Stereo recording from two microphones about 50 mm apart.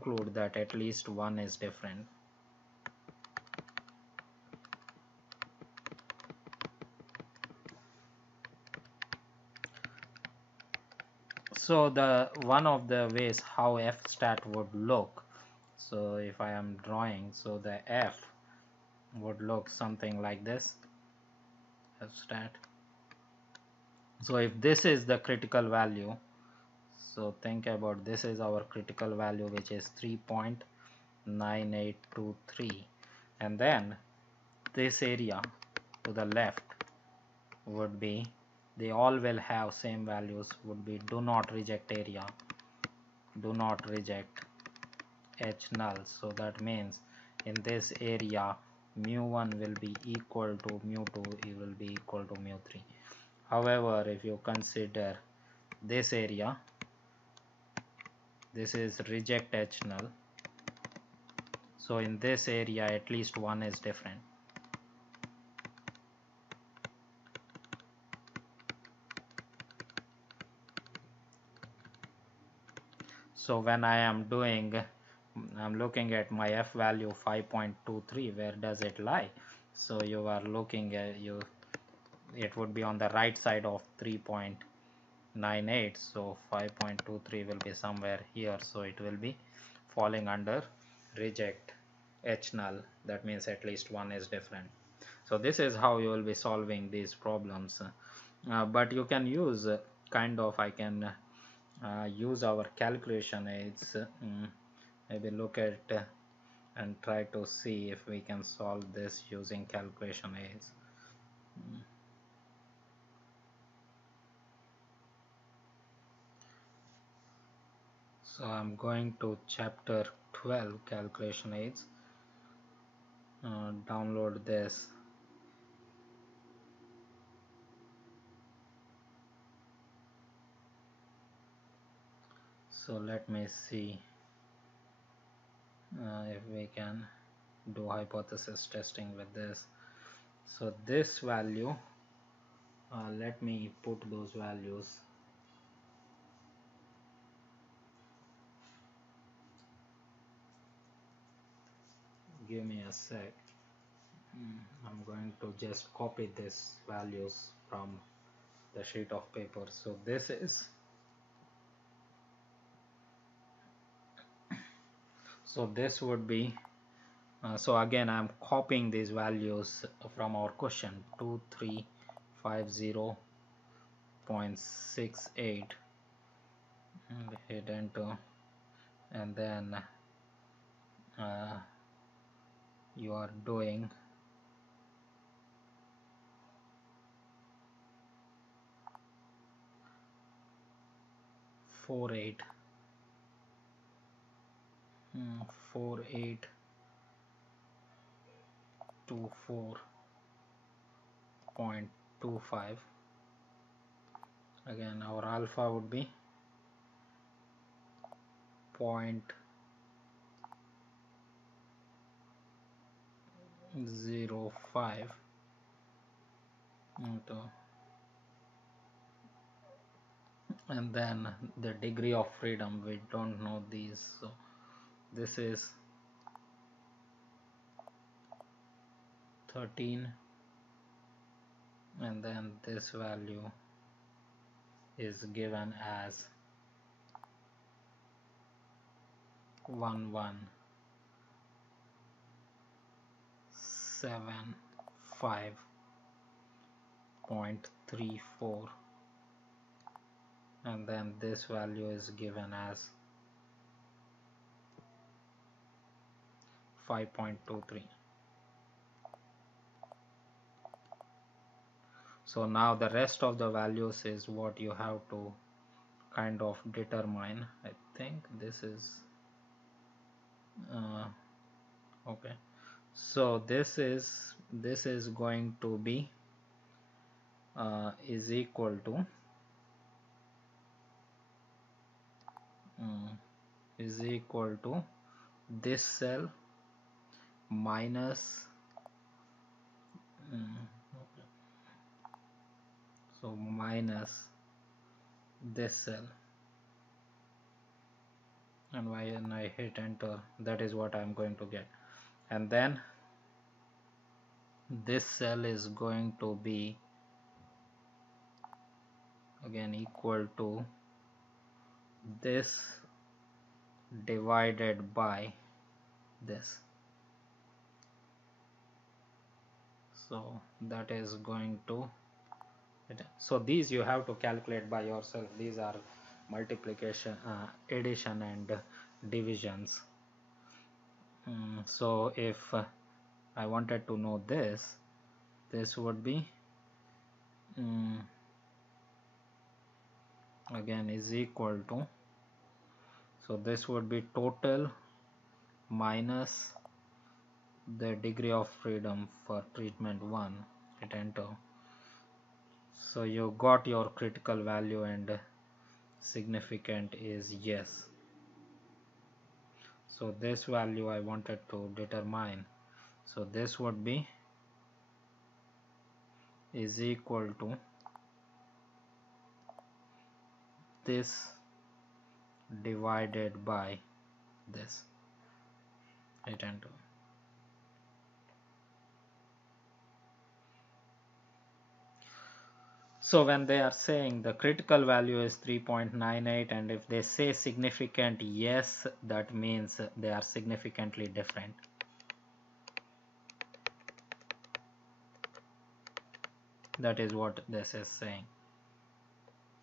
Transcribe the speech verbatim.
conclude that at least one is different. So the one of the ways how F stat would look, so if I am drawing, so the F would look something like this, F stat. So if this is the critical value, so think about this is our critical value, which is three point nine eight two three, and then this area to the left would be, they all will have same values, would be do not reject area, do not reject H null. So that means in this area mu one will be equal to mu two, it will be equal to mu three. However, if you consider this area, this is reject H null, so in this area at least one is different. So when I am doing, I'm looking at my F value five point two three, where does it lie? So you are looking at, you it would be on the right side of three point nine eight, so five point two three will be somewhere here, so it will be falling under reject H null. That means at least one is different. So this is how you will be solving these problems, uh, but you can use uh, kind of I can uh, use our calculation aids, uh, maybe look at uh, and try to see if we can solve this using calculation aids. mm. So I'm going to chapter twelve, calculation aids, uh, download this. So let me see uh, if we can do hypothesis testing with this. So this value, uh, let me put those values. Give me a sec. I'm going to just copy these values from the sheet of paper. So this is, so this would be, uh, so again I'm copying these values from our question, two three five zero point six eight, and hit enter, and then uh, you are doing four eight hmm, four eight two four point two five. Again our alpha would be point zero five, and then the degree of freedom, we don't know these, so this is thirteen, and then this value is given as one one seven five point three four, and then this value is given as five point two three. So now the rest of the values is what you have to kind of determine. I think this is uh, okay. So this is this is going to be uh, is equal to um, is equal to this cell minus um, okay. So minus this cell, and when I hit enter, that is what I am going to get. And then this cell is going to be again equal to this divided by this. So that is going to, so these you have to calculate by yourself. These are multiplication, uh, addition and divisions. Um, so if uh, I wanted to know this, this would be um, again is equal to, so this would be total minus the degree of freedom for treatment one. Hit enter. So you got your critical value, and significant is yes. So this value I wanted to determine, so this would be is equal to this divided by this. Hit enter. So when they are saying the critical value is three point nine eight, and if they say significant yes, that means they are significantly different. That is what this is saying.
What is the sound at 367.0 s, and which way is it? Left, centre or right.
Speech, left.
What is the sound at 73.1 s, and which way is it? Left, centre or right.
Speech, left.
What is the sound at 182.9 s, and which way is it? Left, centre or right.
Speech, left.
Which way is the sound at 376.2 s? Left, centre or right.
Left.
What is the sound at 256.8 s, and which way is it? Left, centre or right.
Speech, left.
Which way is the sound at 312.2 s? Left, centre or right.
Left.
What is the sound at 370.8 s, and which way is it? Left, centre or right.
Speech, left.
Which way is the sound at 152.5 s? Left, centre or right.
Left.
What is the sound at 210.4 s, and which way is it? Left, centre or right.
Clicking, right.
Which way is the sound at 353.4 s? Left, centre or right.
Left.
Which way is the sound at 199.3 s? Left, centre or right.
Left.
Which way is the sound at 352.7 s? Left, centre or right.
Left.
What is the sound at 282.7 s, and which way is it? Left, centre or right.
Speech, left.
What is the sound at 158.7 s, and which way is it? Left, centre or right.
Speech, left.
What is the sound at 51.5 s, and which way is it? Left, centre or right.
Speech, left.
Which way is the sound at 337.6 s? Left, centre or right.
Left.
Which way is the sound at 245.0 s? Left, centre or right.
Left.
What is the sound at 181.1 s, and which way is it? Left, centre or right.
Speech, left.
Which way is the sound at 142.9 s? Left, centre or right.
Left.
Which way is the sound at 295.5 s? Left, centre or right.
Left.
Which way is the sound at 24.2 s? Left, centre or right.
Left.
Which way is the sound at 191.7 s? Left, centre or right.
Left.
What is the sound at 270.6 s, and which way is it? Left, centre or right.
Speech, left.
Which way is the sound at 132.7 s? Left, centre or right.
Left.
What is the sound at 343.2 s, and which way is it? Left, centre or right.
Speech, left.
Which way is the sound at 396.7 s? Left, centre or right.
Left.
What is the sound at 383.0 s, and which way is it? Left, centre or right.
Speech, left.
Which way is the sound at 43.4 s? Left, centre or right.
Left.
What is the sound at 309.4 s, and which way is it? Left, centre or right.
Speech, left.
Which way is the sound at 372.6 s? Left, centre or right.
Left.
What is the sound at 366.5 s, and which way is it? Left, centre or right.
Speech, left.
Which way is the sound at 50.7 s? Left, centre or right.
Centre.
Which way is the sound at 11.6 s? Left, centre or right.
Left.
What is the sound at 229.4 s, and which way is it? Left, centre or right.
Speech, left.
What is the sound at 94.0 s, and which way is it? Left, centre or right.
Speech, left.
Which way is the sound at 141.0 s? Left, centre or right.
Left.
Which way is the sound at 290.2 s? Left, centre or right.
Left.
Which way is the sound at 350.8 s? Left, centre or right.
Left.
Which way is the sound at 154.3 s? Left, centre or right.
Left.